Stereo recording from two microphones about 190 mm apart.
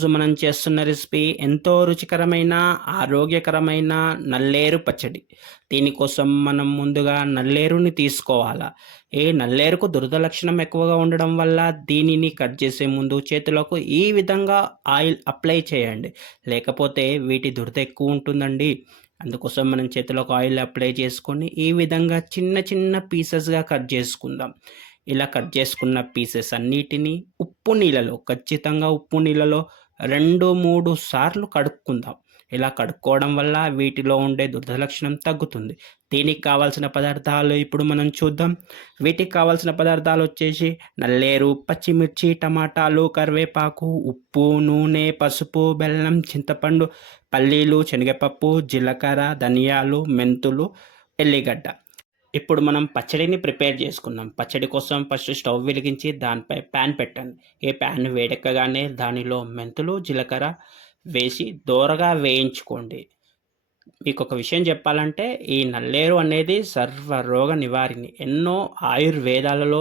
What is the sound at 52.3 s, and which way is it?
Speech, 45° right (ahead or behind).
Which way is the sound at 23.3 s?
55° right (ahead or behind).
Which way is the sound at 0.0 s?
55° right (ahead or behind).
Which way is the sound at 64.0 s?
35° right (ahead or behind).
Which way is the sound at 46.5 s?
65° right (ahead or behind).